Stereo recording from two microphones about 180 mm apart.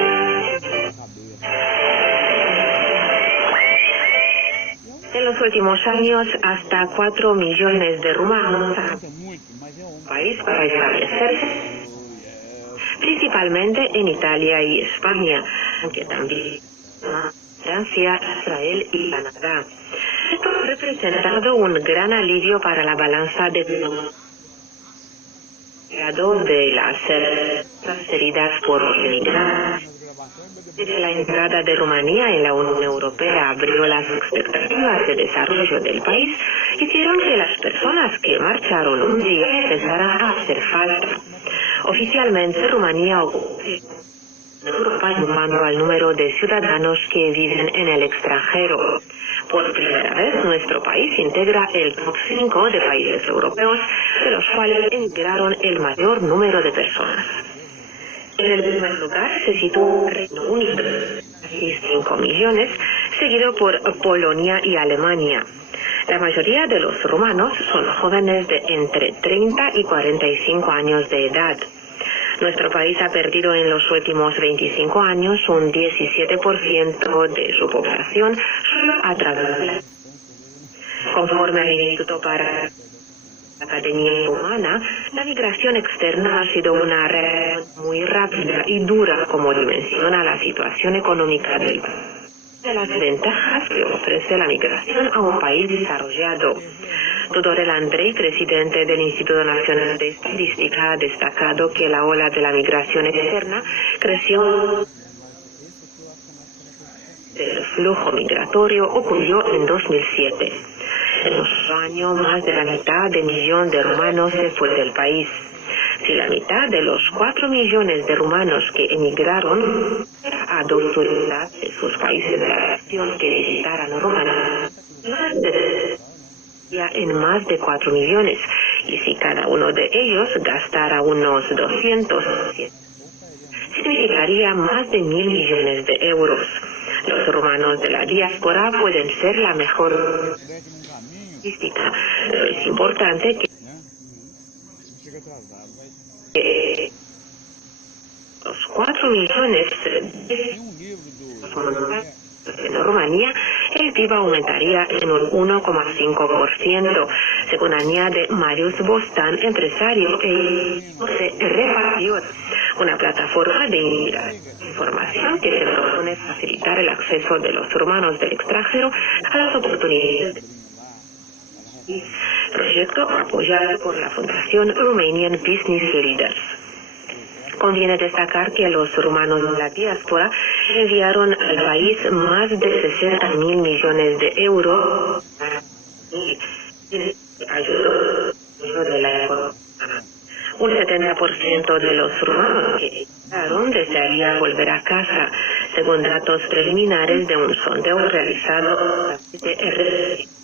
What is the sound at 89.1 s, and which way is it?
Speech, 20° right (ahead or behind).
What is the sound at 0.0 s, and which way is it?
Music, 20° right (ahead or behind).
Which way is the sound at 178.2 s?
20° right (ahead or behind).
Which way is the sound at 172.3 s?
20° right (ahead or behind).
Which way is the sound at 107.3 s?
20° right (ahead or behind).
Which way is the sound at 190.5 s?
20° right (ahead or behind).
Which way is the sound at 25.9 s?
15° right (ahead or behind).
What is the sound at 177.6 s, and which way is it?
Speech, 20° right (ahead or behind).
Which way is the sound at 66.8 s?
20° right (ahead or behind).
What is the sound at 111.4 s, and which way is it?
Radio, 20° right (ahead or behind).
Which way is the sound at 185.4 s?
20° right (ahead or behind).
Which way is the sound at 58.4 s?
20° right (ahead or behind).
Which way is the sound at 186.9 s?
15° right (ahead or behind).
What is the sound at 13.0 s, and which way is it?
Speech, 20° right (ahead or behind).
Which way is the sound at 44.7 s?
20° right (ahead or behind).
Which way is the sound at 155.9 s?
20° right (ahead or behind).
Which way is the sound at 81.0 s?
20° right (ahead or behind).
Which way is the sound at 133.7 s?
20° right (ahead or behind).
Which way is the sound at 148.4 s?
20° right (ahead or behind).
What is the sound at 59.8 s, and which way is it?
Mantra, 35° right (ahead or behind).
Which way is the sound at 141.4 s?
20° right (ahead or behind).